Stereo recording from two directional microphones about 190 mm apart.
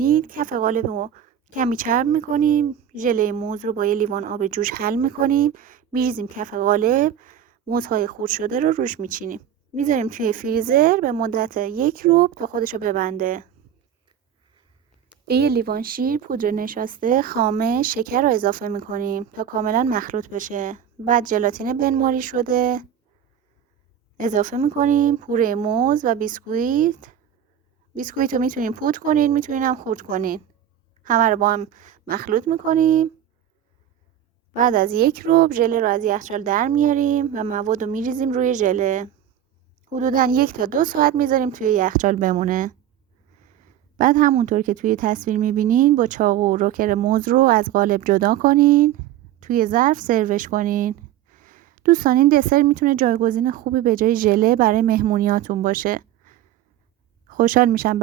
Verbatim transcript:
کف قالب رو کمی چرب میکنیم، ژله موز رو با یه لیوان آب جوش حل میکنیم، میریزیم کف قالب، موزهای خرد شده رو روش میچینیم، میذاریم توی فریزر به مدت یک ربع تا خودشو ببنده. به یه لیوان شیر پودر نشاسته خامه شکر رو اضافه میکنیم تا کاملا مخلوط بشه. بعد ژلاتین بنماری شده اضافه میکنیم، پوره موز و بیسکویت. بیسکویت رو میتونیم پودر کنین، میتونین هم خرد کنین. همه رو با هم مخلوط میکنیم. بعد از یک ربع ژله رو از یخچال در میاریم و مواد رو میریزیم روی ژله. حدوداً یک تا دو ساعت میذاریم توی یخچال بمونه. بعد همونطور که توی تصویر میبینین با چاقو روکر موز رو از قالب جدا کنین، توی ظرف سروش کنین. دوستان این دسر میتونه جایگزین خوبی به جای ژله برای مهمونیاتون باشه. خوشحال میشم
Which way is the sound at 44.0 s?
45° right (ahead or behind).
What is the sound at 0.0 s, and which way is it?
Speech, 45° right (ahead or behind).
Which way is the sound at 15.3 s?
55° right (ahead or behind).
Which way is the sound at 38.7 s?
40° right (ahead or behind).